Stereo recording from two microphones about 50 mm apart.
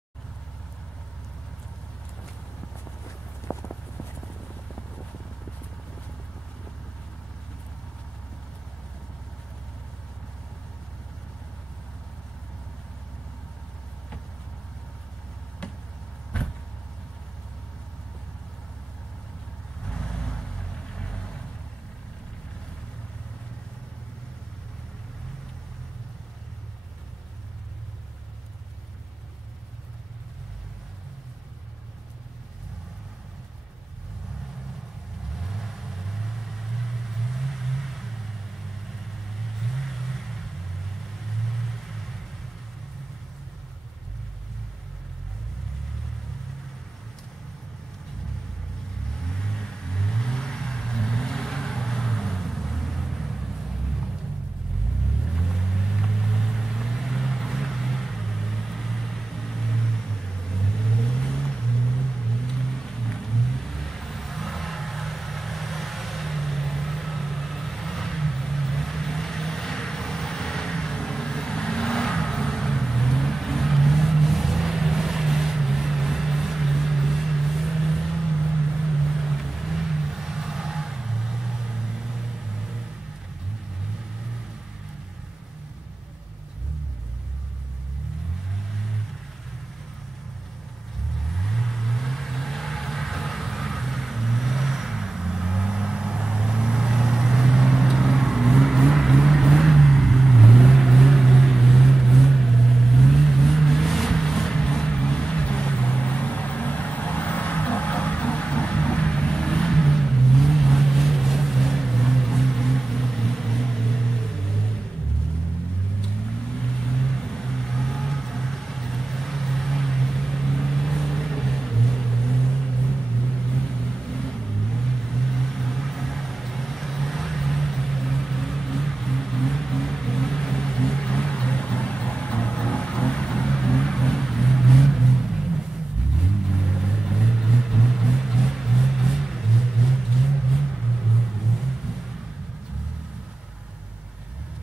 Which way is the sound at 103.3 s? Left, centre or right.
Centre.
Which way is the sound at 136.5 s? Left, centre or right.
Centre.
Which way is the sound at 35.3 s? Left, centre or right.
Centre.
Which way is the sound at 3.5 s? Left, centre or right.
Left.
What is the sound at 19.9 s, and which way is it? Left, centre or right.
Vehicle, centre.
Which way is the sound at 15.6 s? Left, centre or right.
Left.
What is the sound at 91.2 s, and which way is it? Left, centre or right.
Vehicle, centre.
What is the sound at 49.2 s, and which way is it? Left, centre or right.
Vehicle, centre.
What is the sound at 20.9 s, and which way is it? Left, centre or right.
Vehicle, left.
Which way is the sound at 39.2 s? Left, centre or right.
Centre.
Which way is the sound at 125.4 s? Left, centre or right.
Centre.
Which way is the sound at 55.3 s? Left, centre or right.
Centre.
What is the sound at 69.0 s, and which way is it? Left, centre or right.
Vehicle, centre.